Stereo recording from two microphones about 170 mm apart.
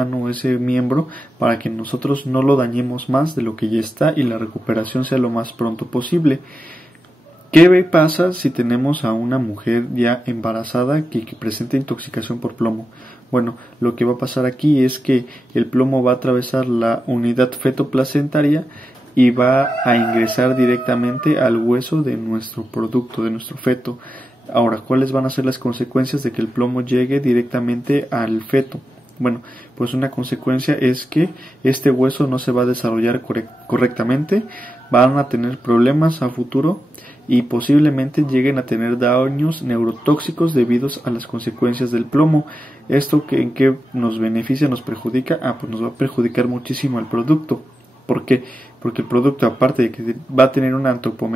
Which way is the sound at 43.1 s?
5° left (ahead or behind).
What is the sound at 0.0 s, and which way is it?
Speech, 10° left (ahead or behind).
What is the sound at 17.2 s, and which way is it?
Speech, centre (ahead or behind).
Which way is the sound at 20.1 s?
5° left (ahead or behind).